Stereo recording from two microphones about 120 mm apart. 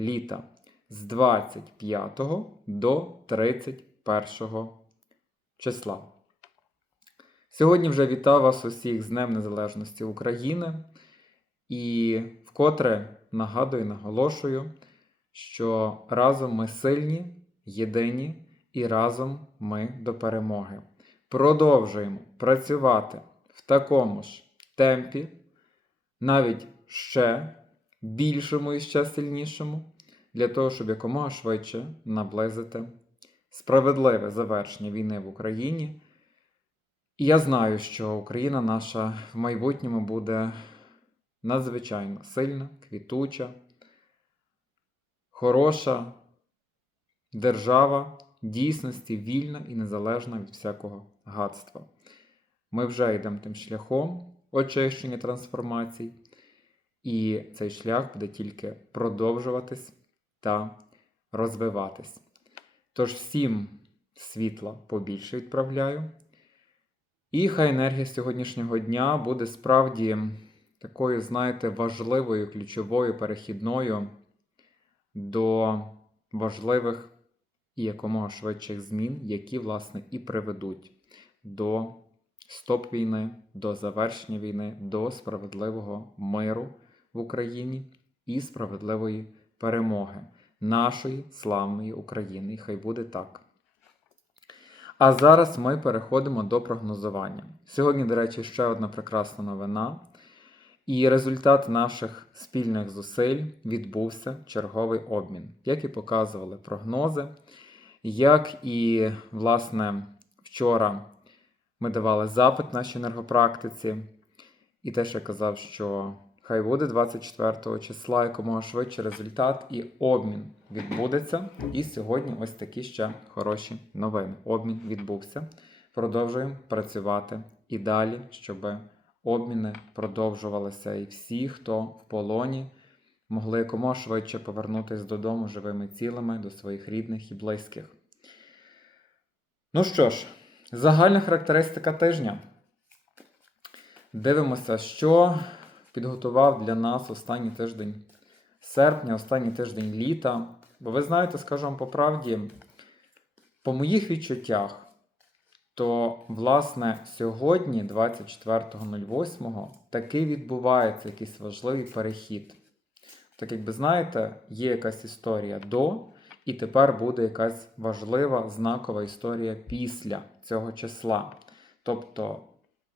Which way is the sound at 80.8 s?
40° right (ahead or behind).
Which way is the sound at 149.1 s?
40° left (ahead or behind).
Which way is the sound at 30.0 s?
40° right (ahead or behind).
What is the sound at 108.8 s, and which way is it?
Speech, 40° left (ahead or behind).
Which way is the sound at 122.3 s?
45° right (ahead or behind).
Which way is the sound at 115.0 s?
40° right (ahead or behind).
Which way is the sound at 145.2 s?
40° right (ahead or behind).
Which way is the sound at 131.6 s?
40° left (ahead or behind).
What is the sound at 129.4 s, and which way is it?
Speech, 40° left (ahead or behind).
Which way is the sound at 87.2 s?
40° right (ahead or behind).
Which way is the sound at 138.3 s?
40° right (ahead or behind).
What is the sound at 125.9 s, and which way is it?
Speech, 40° left (ahead or behind).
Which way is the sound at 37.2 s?
40° right (ahead or behind).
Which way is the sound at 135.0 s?
40° left (ahead or behind).